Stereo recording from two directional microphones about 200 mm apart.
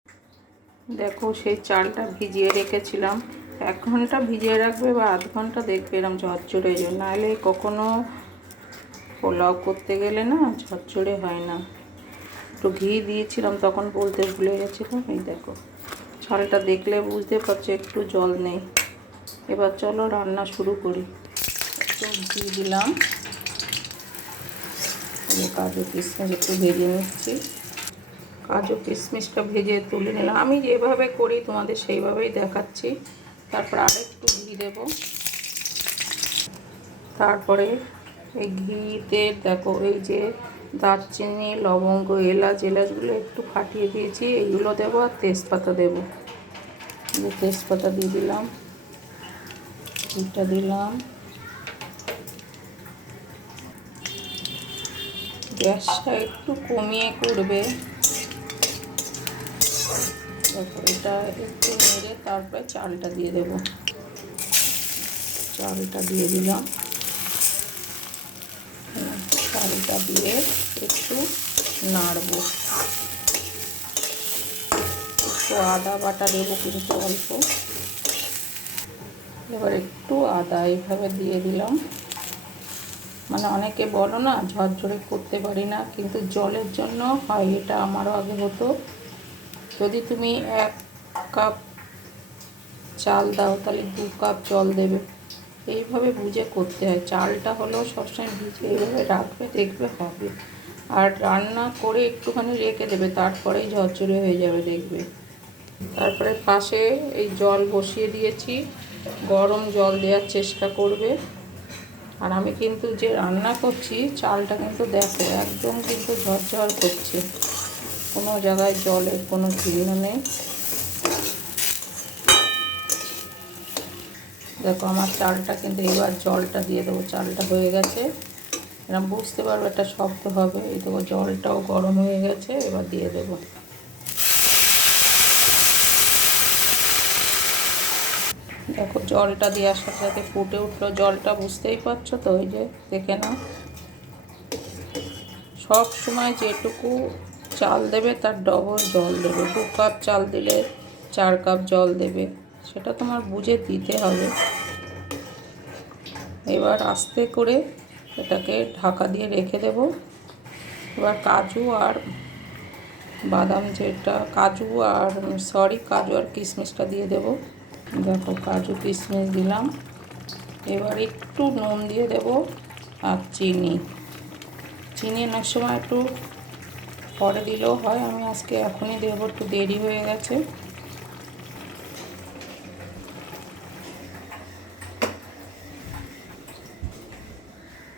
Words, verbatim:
দেখো সেই চালটা ভিজিয়ে রেখেছিলাম, এক ঘন্টা ভিজিয়ে রাখবে বা আধ ঘন্টা, দেখবে এরকম ঝরঝরে জন্য, নাহলে কখনো পোলাও করতে গেলে না ঝরঝরে হয় না। একটু ঘি দিয়েছিলাম তখন বলতে ভুলে গেছিলাম। এই দেখো চালটা দেখলে বুঝতে পারছো একটু জল নেই। এবার চলো রান্না শুরু করি। একটু ঘি দিলাম, কাজু কিশমিশ একটু ভেজে নিচ্ছি। কাজু কিশমিশটা ভেজে তুলে নিলাম। আমি যেভাবে করি তোমাদের সেইভাবেই দেখাচ্ছি। তারপর আরেকটু ঘি দেব। তারপরে এই ঘিতে দেখো এই যে দারচিনি, লবঙ্গ, এলাচ এলাচগুলো একটু ফাটিয়ে দিয়েছি, এগুলো দেবো। আর তেজপাতা দেবো, তেজপাতা দিয়ে দিলাম, ঘিটা দিলাম। গ্যাসটা একটু কমিয়ে করবে। তারপর এটা একটু নেড়ে তারপরে চালটা দিয়ে দেব। চালটা দিয়ে দিলাম। চালটা দিয়ে একটু নাড়বো। একটু আদা বাটা দেবো কিন্তু অল্প। এবার একটু আদা এইভাবে দিয়ে দিলাম। মানে অনেকে বলো না ঝরঝরে করতে পারি না, কিন্তু জলের জন্য হয়। এটা আমারও আগে হতো। যদি তুমি এক কাপ চাল দাও তাহলে দু কাপ জল দেবে, এইভাবে বুঝে করতে হয়। চালটা হলো সবসময় ভিজে এইভাবে রাখবে, দেখবে হবে। আর রান্না করে একটুখানি রেখে দেবে, তারপরেই ঝরঝরে হয়ে যাবে দেখবে। তারপরে পাশে এই জল বসিয়ে দিয়েছি, গরম জল দেওয়ার চেষ্টা করবে। আর আমি কিন্তু যে রান্না করছি চালটা কিন্তু দেখো একদম কিন্তু ঝরঝর করছে, কোনো জায়গায় জলের কোনো চিহ্ন নেই। দেখো আমার চালটা কিন্তু, এবার জলটা দিয়ে দেবো। চালটা হয়ে গেছে, এরকম বুঝতে পারবে একটা শব্দ হবে। এই দেখো জলটাও গরম হয়ে গেছে, এবার দিয়ে দেবো। দেখো জলটা দেওয়ার সাথে সাথে ফুটে উঠলো জলটা, বুঝতেই পারছো তো। ওই যে দেখে নাও, সব সময় যেটুকু চাল দেবে তার ডবল জল দেবে। দু কাপ চাল দিলে চার কাপ জল দেবে, সেটা তোমার বুঝে দিতে হবে। এবার আস্তে করে এটাকে ঢাকা দিয়ে রেখে দেব। এবার কাজু আর বাদাম, যেটা কাজু আর সরি কাজু আর কিশমিশটা দিয়ে দেব। দেখো কাজু কিশমিশ দিলাম। এবার একটু নুন দিয়ে দেব আর চিনি। চিনি অনেক সময় একটু পরে দিলেও হয়, আমি আজকে এখনই দেবো, একটু দেরি হয়ে গেছে।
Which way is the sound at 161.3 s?
30° right (ahead or behind).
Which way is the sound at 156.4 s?
25° right (ahead or behind).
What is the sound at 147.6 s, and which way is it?
Speech, 25° right (ahead or behind).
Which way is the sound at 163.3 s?
25° right (ahead or behind).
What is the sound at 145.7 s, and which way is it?
Speech, 25° right (ahead or behind).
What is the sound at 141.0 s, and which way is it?
Speech, 25° right (ahead or behind).